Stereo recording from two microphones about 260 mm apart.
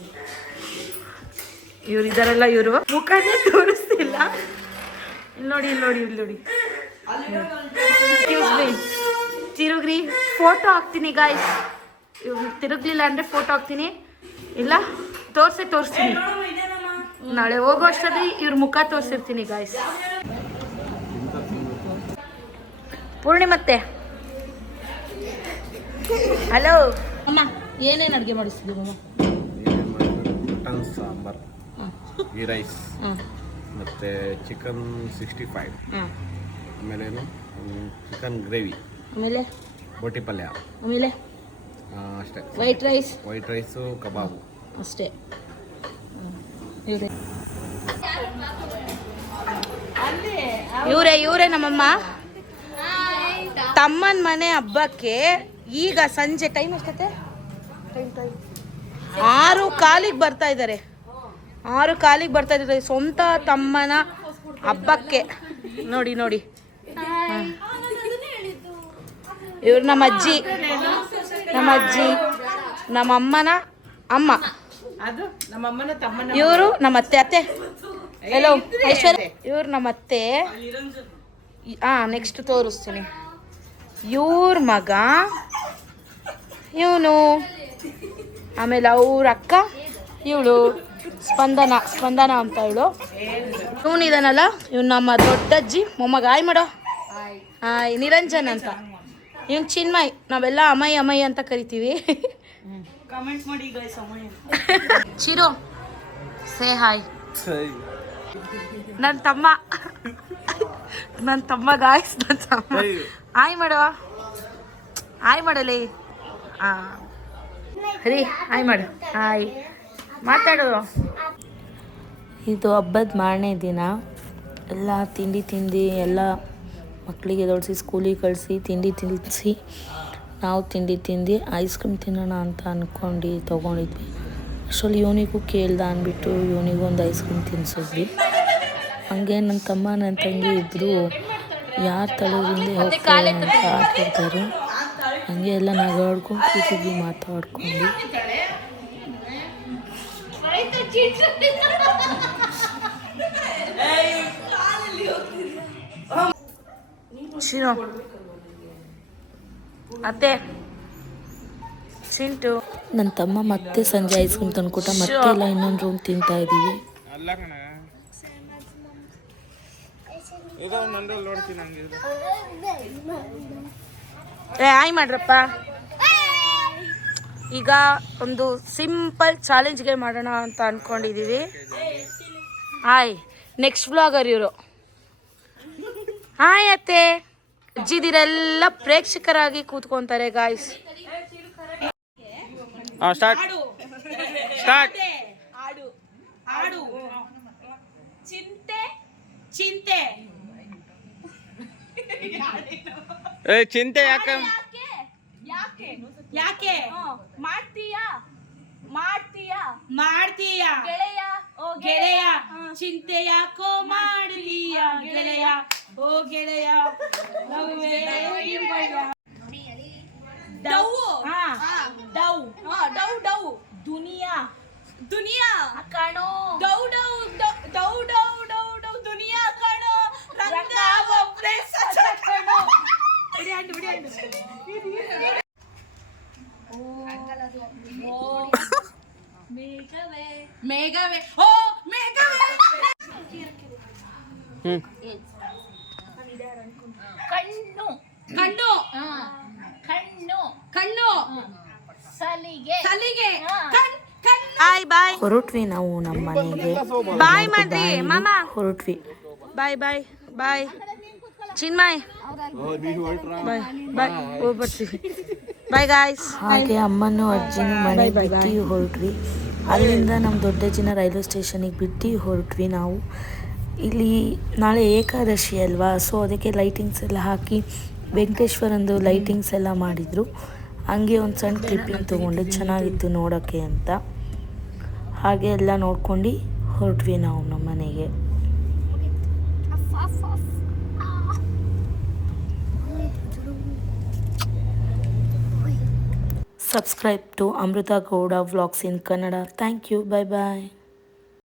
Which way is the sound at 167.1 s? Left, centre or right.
Right.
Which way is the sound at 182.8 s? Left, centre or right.
Centre.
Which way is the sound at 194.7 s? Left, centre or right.
Centre.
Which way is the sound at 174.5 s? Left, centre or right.
Centre.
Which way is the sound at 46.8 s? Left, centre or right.
Centre.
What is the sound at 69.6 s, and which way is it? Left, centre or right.
Speech, centre.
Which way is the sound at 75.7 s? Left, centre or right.
Right.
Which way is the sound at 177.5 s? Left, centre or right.
Centre.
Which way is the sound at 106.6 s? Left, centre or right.
Centre.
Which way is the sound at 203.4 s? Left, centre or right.
Centre.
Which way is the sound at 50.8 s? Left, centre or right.
Centre.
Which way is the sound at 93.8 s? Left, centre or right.
Centre.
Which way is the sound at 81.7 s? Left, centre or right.
Centre.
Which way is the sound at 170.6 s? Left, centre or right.
Right.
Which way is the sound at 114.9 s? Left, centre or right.
Centre.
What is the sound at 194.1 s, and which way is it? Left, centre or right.
Chatter, right.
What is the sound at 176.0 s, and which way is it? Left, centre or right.
Children playing, right.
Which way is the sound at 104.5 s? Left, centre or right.
Centre.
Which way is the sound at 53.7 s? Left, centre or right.
Centre.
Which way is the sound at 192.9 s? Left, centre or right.
Centre.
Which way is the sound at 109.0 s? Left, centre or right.
Centre.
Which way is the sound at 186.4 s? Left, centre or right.
Centre.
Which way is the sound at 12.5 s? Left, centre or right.
Centre.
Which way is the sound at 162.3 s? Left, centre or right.
Centre.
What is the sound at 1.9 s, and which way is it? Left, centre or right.
A woman's voice, centre.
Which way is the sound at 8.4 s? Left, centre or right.
Centre.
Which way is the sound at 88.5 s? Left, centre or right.
Centre.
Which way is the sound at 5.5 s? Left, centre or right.
Centre.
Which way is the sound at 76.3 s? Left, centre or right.
Centre.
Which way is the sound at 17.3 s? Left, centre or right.
Centre.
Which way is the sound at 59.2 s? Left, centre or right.
Centre.